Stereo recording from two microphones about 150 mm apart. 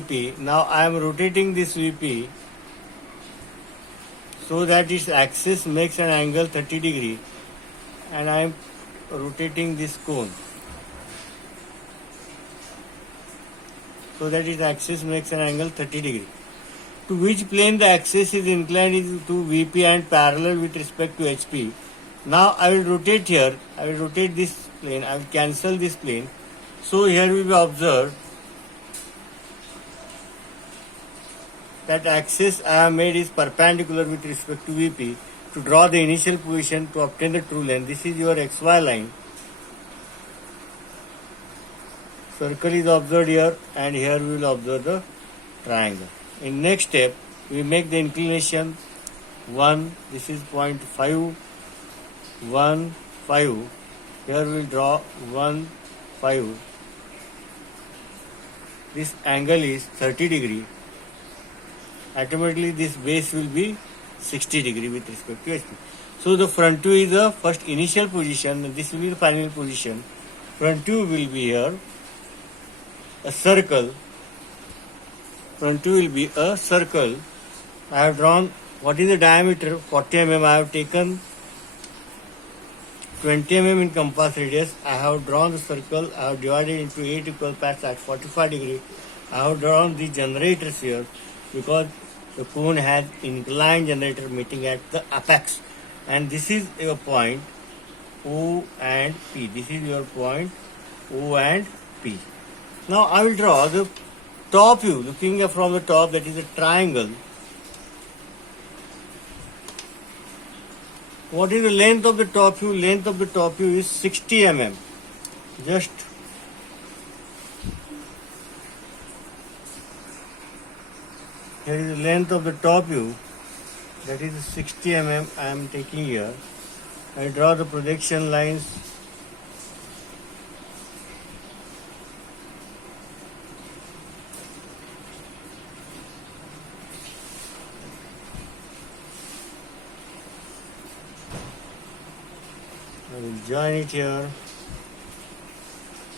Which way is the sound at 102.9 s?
50° left (ahead or behind).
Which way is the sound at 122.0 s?
55° left (ahead or behind).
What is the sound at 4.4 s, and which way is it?
A man's voice, 45° left (ahead or behind).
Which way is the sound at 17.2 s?
45° left (ahead or behind).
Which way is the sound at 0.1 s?
45° left (ahead or behind).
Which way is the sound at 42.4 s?
55° left (ahead or behind).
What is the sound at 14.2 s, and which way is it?
A man's voice, 45° left (ahead or behind).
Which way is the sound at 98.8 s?
65° left (ahead or behind).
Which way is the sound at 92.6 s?
60° left (ahead or behind).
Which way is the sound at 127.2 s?
60° left (ahead or behind).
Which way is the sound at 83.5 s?
60° left (ahead or behind).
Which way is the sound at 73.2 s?
50° left (ahead or behind).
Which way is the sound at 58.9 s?
50° left (ahead or behind).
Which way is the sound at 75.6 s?
45° left (ahead or behind).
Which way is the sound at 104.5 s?
45° left (ahead or behind).